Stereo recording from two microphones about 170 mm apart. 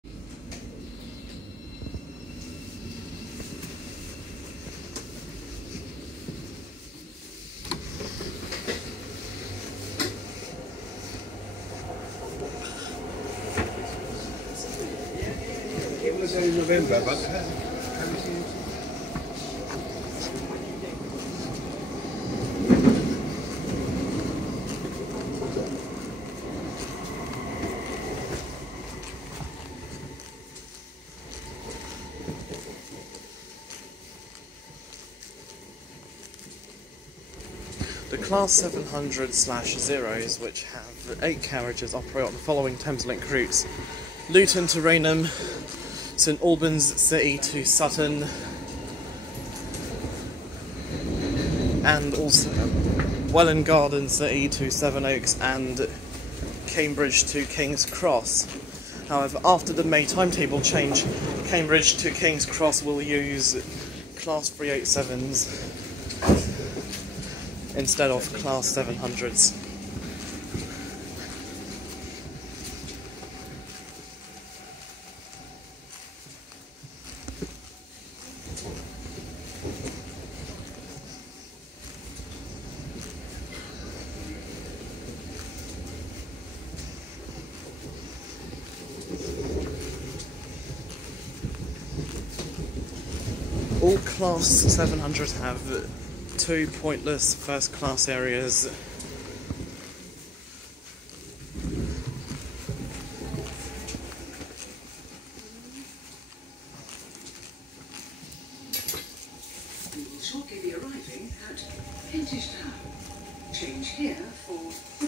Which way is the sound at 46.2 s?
25° right (ahead or behind).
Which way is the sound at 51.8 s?
20° right (ahead or behind).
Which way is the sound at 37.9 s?
20° right (ahead or behind).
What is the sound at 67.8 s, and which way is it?
Speech, 10° right (ahead or behind).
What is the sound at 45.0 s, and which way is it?
Speech, 30° right (ahead or behind).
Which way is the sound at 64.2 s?
10° right (ahead or behind).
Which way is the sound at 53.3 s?
30° right (ahead or behind).